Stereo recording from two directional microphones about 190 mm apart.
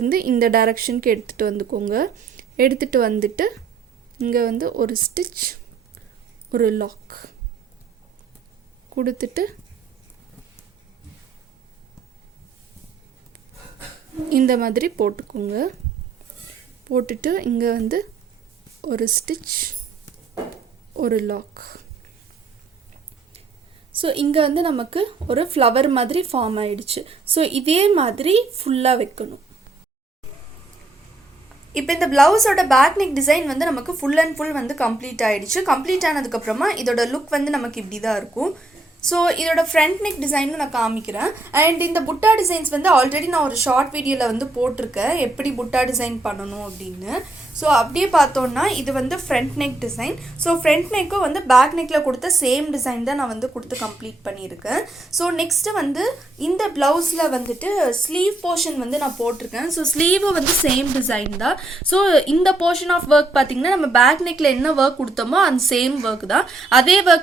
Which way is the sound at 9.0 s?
50° right (ahead or behind).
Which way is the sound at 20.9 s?
50° right (ahead or behind).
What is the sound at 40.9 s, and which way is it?
A woman's voice, 10° right (ahead or behind).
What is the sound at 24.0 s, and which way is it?
A woman's voice, 30° right (ahead or behind).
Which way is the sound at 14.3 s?
50° right (ahead or behind).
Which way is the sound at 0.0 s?
50° right (ahead or behind).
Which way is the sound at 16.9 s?
50° right (ahead or behind).